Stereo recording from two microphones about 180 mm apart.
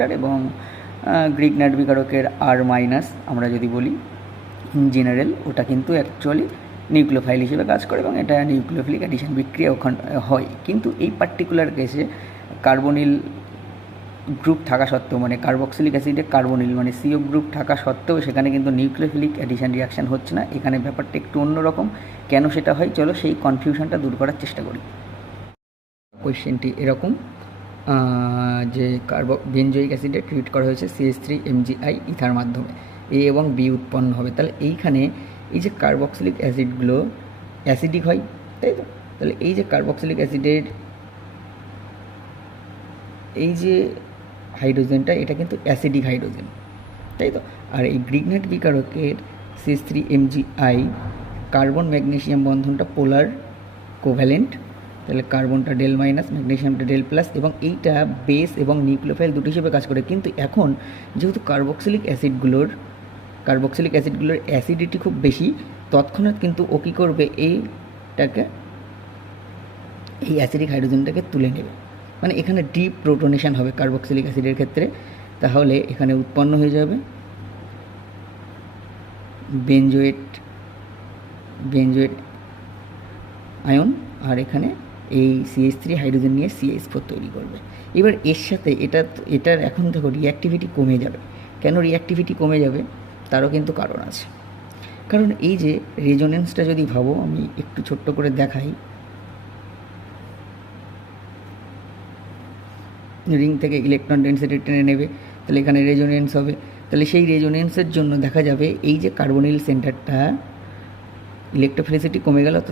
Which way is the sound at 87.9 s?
45° right (ahead or behind).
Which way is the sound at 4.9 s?
10° left (ahead or behind).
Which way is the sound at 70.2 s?
45° right (ahead or behind).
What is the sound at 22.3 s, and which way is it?
Speech, 10° left (ahead or behind).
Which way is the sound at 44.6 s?
45° right (ahead or behind).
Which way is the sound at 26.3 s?
50° right (ahead or behind).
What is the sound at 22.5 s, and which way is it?
Speech, 15° left (ahead or behind).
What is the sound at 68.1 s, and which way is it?
Speech, 45° right (ahead or behind).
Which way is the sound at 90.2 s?
45° right (ahead or behind).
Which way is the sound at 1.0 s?
10° left (ahead or behind).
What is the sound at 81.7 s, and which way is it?
Speech, 45° right (ahead or behind).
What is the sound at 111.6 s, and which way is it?
Speech, 45° right (ahead or behind).